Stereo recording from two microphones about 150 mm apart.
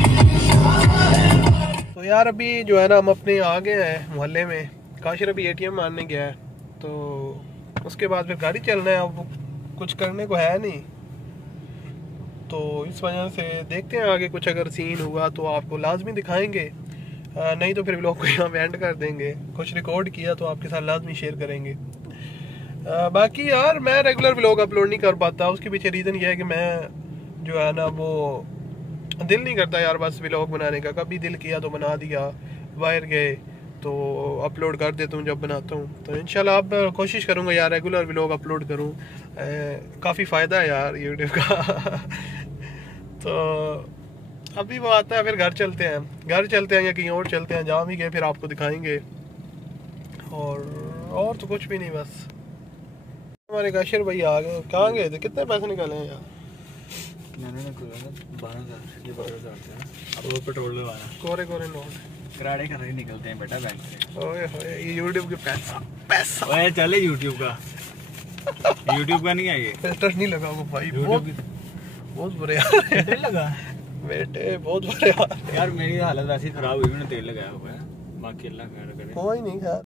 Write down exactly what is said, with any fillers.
तो यार अभी जो है ना हम अपने आ गए हैं मोहल्ले में। काशिर अभी एटीएम मारने गया है, तो उसके बाद फिर गाड़ी चलना है। अब कुछ करने को है नहीं, तो इस वजह से देखते हैं आगे कुछ अगर सीन हुआ तो आपको लाजमी दिखाएंगे, आ, नहीं तो फिर व्लॉग को यहाँ पे एंड कर देंगे। कुछ रिकॉर्ड किया तो आपके साथ लाजमी शेयर करेंगे। आ, बाकी यार मैं रेगुलर व्लॉग अपलोड नहीं कर पाता, उसके पीछे रीज़न ये है कि मैं जो है ना वो दिल नहीं करता यार बस व्लॉग बनाने का। कभी दिल किया तो बना दिया, बाहर गए तो अपलोड कर देता हूँ जब बनाता हूँ। तो इंशाल्लाह अब कोशिश करूँगा यार रेगुलर व्लॉग अपलोड करूँ। काफ़ी फ़ायदा है यार यूट्यूब का। तो अभी वो आता है, फिर घर चलते हैं घर चलते हैं या कहीं और चलते हैं, जहाँ भी गए फिर आपको दिखाएंगे। और और तो कुछ भी नहीं, बस हमारे काशिर भाई आ गए। कहाँ गए थे? कितने पैसे निकाले हैं यार? मैंने बारह हज़ार ये बारह हज़ार थे। अब वो पेट्रोल वाला कोरे कोरे नोट कराड़े कराड़े निकलते हैं बेटा बैंक से। ओए होए ये यूट्यूब के पैसा पैसा ओए चले यूट्यूब का यूट्यूब का नहीं है ये। फिल्टर नहीं लगा वो भाई, बहुत बहुत बुरे यार। फिल्टर लगा बेटे, बहुत बुरे यार। यार मेरी हालत ऐसी खराब हुई, मैंने तेल लगाया हुआ है, बाकी अल्लाह खैर करे। कोई नहीं यार।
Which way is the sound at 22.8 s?
10° right (ahead or behind).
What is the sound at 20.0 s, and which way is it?
Speech, 10° right (ahead or behind).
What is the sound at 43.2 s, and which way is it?
Speech, 10° right (ahead or behind).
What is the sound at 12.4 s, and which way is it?
Speech, 20° right (ahead or behind).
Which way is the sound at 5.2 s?
10° left (ahead or behind).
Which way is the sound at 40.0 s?
5° right (ahead or behind).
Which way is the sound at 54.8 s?
50° right (ahead or behind).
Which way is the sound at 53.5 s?
5° right (ahead or behind).